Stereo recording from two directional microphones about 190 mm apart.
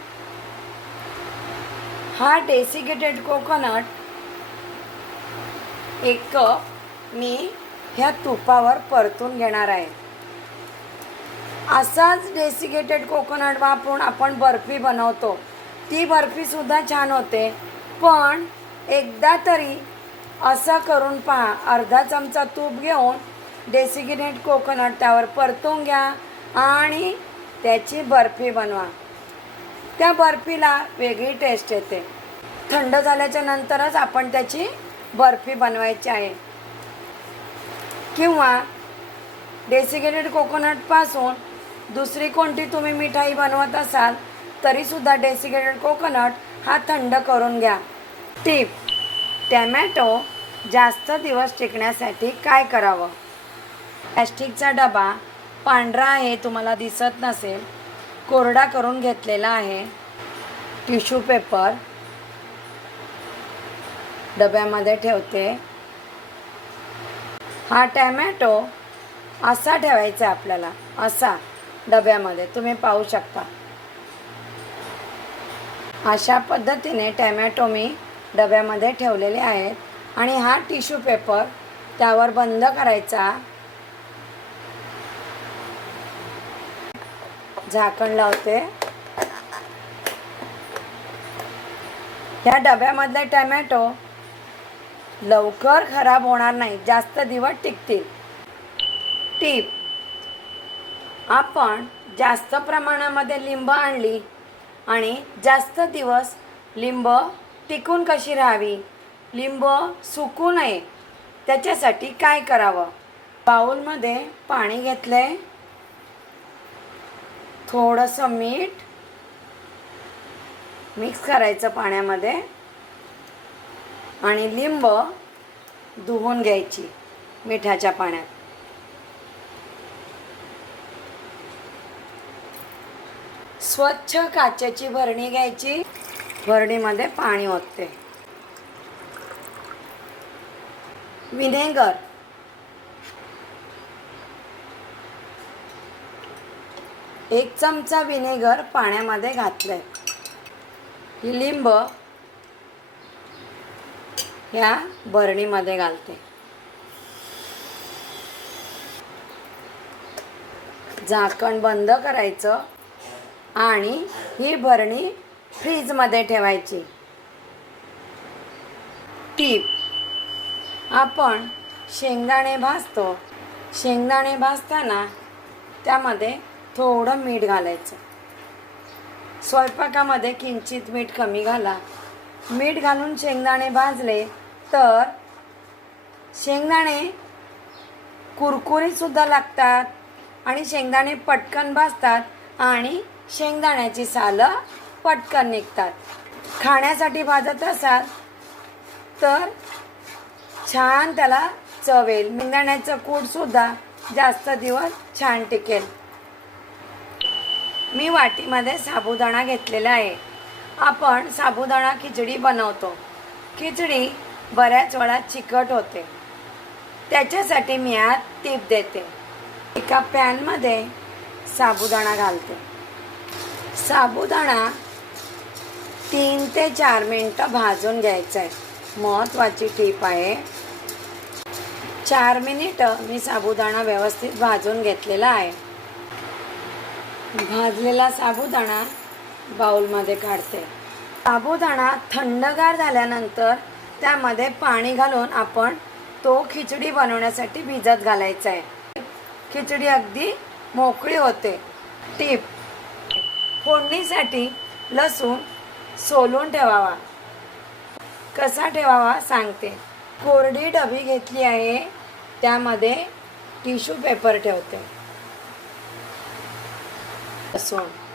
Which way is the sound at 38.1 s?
5° left (ahead or behind).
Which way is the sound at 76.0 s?
15° left (ahead or behind).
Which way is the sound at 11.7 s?
15° left (ahead or behind).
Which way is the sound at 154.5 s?
20° left (ahead or behind).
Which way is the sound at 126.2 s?
10° left (ahead or behind).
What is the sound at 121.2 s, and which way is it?
A woman's voice, 10° left (ahead or behind).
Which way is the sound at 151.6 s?
20° left (ahead or behind).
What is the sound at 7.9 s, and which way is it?
Speech, 15° left (ahead or behind).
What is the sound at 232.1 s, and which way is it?
A woman's voice, 15° left (ahead or behind).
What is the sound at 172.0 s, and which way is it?
A woman's voice, 15° left (ahead or behind).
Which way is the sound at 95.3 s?
10° left (ahead or behind).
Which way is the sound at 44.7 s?
10° left (ahead or behind).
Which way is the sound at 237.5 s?
30° left (ahead or behind).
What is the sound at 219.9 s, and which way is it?
A woman's voice, 15° left (ahead or behind).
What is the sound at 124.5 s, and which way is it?
A woman's voice, 15° left (ahead or behind).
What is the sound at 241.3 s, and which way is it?
A woman's voice, 10° left (ahead or behind).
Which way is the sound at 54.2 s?
5° left (ahead or behind).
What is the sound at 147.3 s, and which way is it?
A woman's voice, 15° left (ahead or behind).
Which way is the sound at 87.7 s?
15° left (ahead or behind).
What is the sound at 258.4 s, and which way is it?
A woman's voice, 10° left (ahead or behind).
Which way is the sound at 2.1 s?
10° left (ahead or behind).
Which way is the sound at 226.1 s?
15° left (ahead or behind).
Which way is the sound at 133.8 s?
20° left (ahead or behind).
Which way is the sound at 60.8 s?
10° left (ahead or behind).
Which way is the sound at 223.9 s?
15° left (ahead or behind).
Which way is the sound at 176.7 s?
15° left (ahead or behind).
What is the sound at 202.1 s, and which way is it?
A woman's voice, 10° right (ahead or behind).